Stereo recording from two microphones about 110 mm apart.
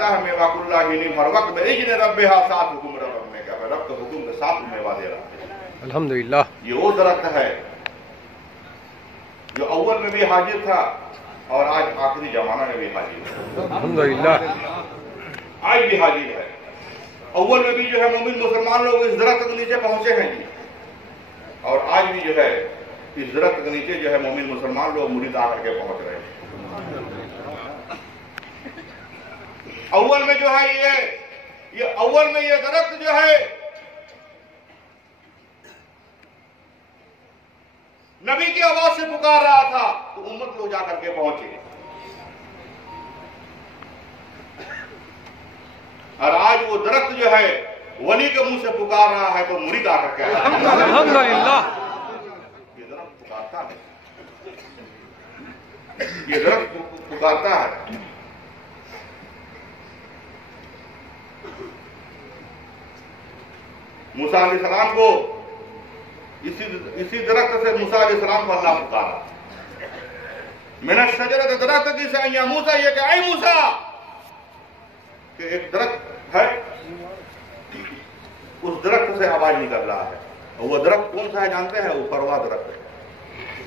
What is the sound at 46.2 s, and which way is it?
A man's voice, centre (ahead or behind).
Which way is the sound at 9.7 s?
15° left (ahead or behind).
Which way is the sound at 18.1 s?
20° left (ahead or behind).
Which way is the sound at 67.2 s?
15° left (ahead or behind).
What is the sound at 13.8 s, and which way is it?
A man's voice, 5° right (ahead or behind).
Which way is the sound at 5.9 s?
10° left (ahead or behind).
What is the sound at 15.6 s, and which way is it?
A man's voice, 15° left (ahead or behind).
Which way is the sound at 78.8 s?
15° left (ahead or behind).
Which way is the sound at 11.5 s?
15° left (ahead or behind).